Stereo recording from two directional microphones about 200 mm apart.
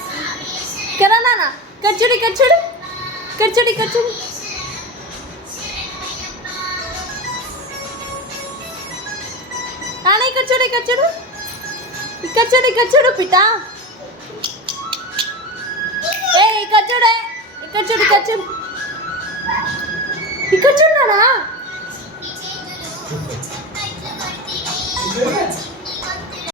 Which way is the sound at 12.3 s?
20° right (ahead or behind).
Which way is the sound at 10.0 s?
20° right (ahead or behind).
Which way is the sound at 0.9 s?
15° right (ahead or behind).